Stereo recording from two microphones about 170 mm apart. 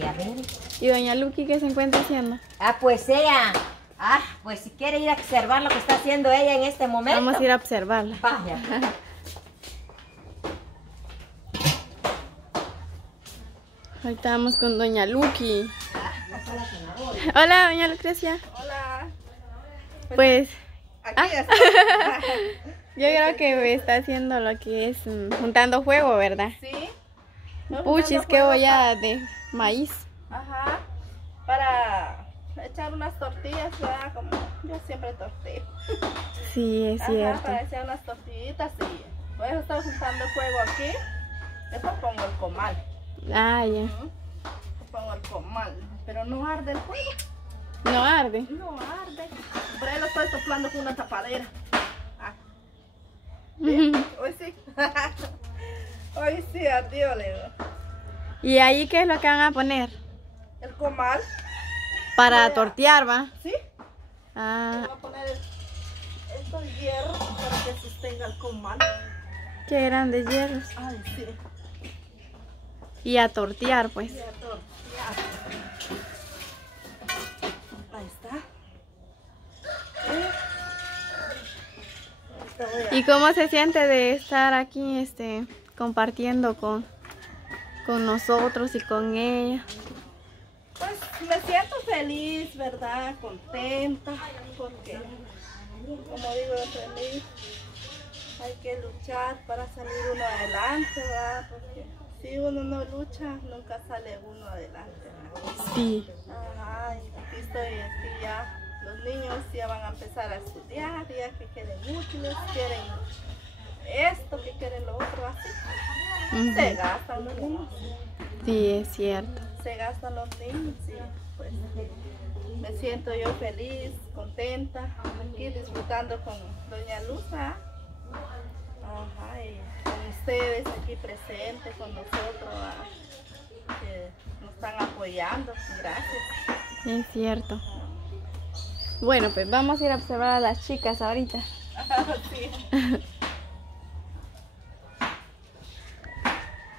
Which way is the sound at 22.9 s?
15° right (ahead or behind).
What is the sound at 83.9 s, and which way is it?
Speech, 10° left (ahead or behind).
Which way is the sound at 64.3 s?
25° right (ahead or behind).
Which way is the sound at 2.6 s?
10° left (ahead or behind).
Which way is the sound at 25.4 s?
5° right (ahead or behind).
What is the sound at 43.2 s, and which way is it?
Speech, 25° right (ahead or behind).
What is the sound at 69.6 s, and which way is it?
Speech, 15° right (ahead or behind).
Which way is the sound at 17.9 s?
20° right (ahead or behind).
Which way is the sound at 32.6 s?
5° right (ahead or behind).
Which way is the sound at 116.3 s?
5° right (ahead or behind).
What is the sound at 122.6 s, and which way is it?
A woman's voice, centre (ahead or behind).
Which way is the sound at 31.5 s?
10° right (ahead or behind).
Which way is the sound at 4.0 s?
Centre (ahead or behind).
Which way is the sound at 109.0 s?
Centre (ahead or behind).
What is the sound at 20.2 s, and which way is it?
A woman's voice, 10° right (ahead or behind).